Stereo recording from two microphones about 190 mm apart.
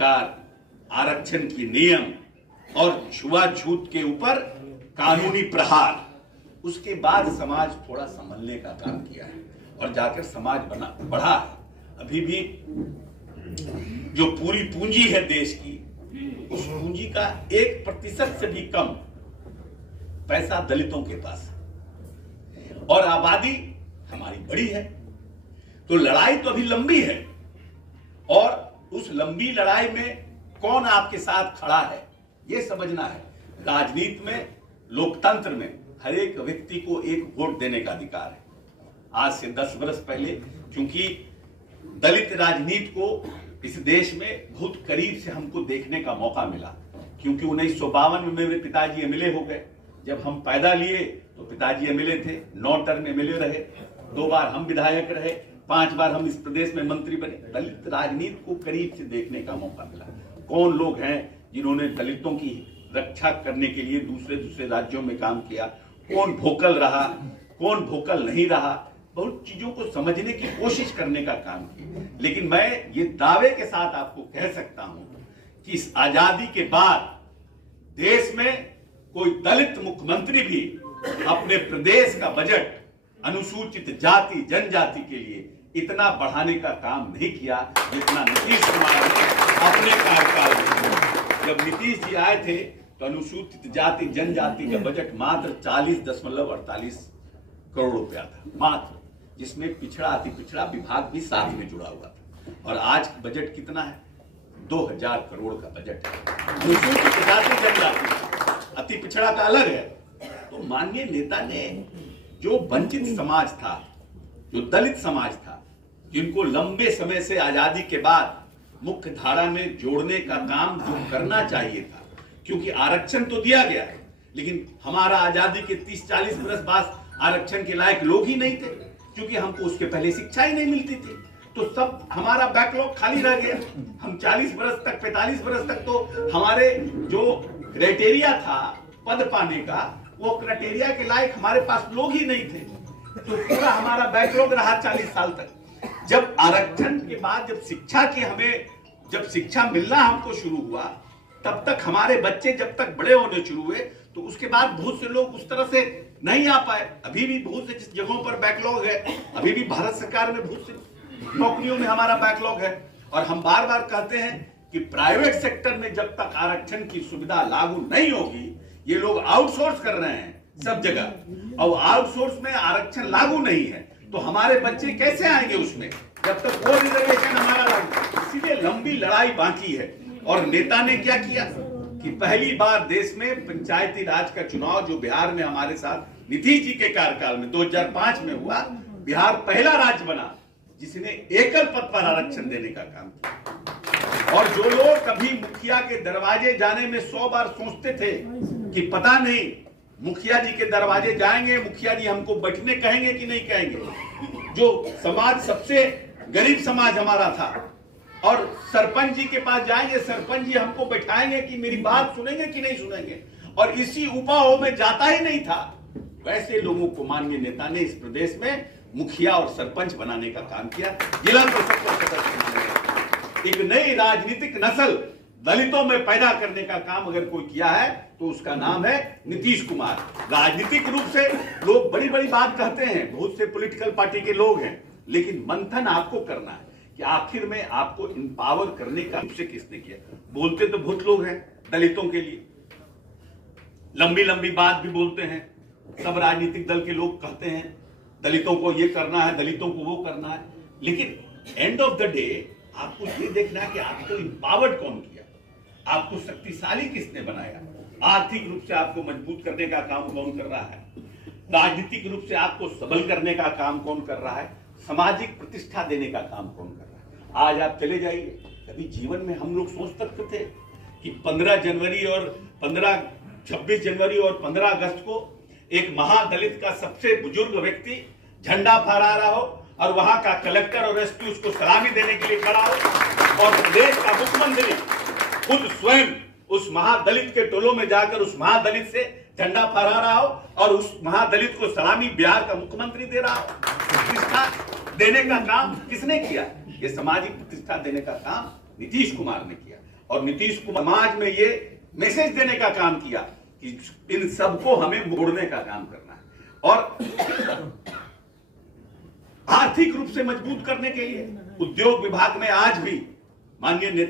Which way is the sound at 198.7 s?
15° left (ahead or behind).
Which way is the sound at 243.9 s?
5° right (ahead or behind).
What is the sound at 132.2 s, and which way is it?
Speech, 20° left (ahead or behind).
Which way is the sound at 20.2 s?
25° left (ahead or behind).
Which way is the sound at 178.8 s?
15° left (ahead or behind).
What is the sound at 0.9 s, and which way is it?
A man's voice, 25° left (ahead or behind).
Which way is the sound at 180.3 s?
20° left (ahead or behind).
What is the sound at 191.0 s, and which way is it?
A man's voice, 15° left (ahead or behind).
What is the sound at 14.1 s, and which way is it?
A man's voice, 25° left (ahead or behind).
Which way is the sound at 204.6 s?
25° left (ahead or behind).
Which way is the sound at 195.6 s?
15° left (ahead or behind).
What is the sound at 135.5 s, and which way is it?
Speech, 20° left (ahead or behind).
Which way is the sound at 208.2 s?
20° left (ahead or behind).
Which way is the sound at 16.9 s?
25° left (ahead or behind).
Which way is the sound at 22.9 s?
25° left (ahead or behind).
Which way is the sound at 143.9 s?
15° left (ahead or behind).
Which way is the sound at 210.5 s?
20° left (ahead or behind).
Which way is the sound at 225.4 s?
20° left (ahead or behind).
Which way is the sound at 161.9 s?
20° left (ahead or behind).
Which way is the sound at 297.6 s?
20° left (ahead or behind).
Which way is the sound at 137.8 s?
20° left (ahead or behind).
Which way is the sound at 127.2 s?
20° left (ahead or behind).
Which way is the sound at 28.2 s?
25° left (ahead or behind).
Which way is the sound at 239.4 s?
5° left (ahead or behind).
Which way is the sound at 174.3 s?
20° left (ahead or behind).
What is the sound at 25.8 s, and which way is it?
A man's voice, 25° left (ahead or behind).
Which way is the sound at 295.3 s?
10° left (ahead or behind).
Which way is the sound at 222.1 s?
20° left (ahead or behind).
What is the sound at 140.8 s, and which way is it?
Speech, 20° left (ahead or behind).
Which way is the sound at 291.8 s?
10° left (ahead or behind).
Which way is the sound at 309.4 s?
20° left (ahead or behind).